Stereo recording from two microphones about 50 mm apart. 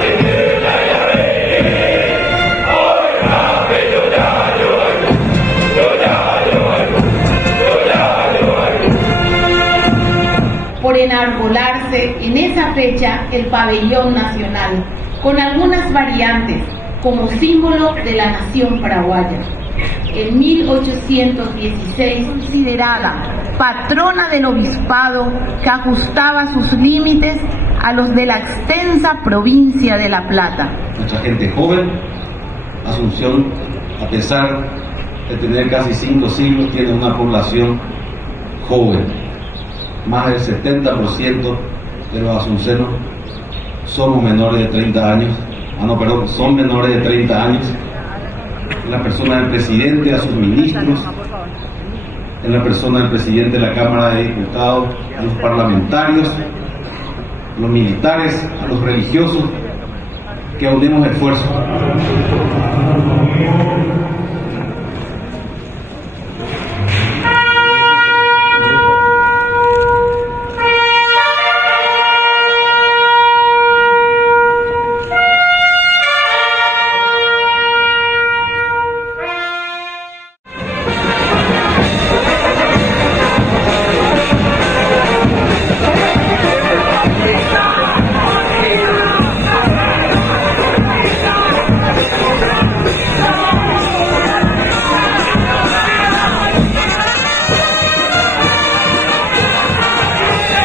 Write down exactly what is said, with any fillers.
Por enarbolarse en esa fecha el pabellón nacional, con algunas variantes, como símbolo de la nación paraguaya. En mil ochocientos dieciséis, considerada patrona del obispado que ajustaba sus límites a los de la extensa provincia de La Plata. Nuestra gente joven, Asunción, a pesar de tener casi cinco siglos, tiene una población joven. Más del setenta por ciento de los asuncenos somos menores de treinta años, ah no, perdón, son menores de treinta años, en la persona del presidente, a sus ministros, en la persona del presidente de la Cámara de Diputados, a los parlamentarios, a los militares, a los religiosos, que unimos esfuerzos.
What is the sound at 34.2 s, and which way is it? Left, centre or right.
A woman's voice, right.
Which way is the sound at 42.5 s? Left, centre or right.
Right.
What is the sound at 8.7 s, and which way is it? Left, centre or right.
Music, left.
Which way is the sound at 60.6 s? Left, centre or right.
Right.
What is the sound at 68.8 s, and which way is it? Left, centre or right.
Shofar, right.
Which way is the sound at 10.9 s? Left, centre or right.
Right.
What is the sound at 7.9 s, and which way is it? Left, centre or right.
Music, right.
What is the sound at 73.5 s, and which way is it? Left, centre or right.
Shofar, right.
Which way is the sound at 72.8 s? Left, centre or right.
Right.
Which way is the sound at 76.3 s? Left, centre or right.
Left.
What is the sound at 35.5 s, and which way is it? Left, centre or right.
A woman's voice, right.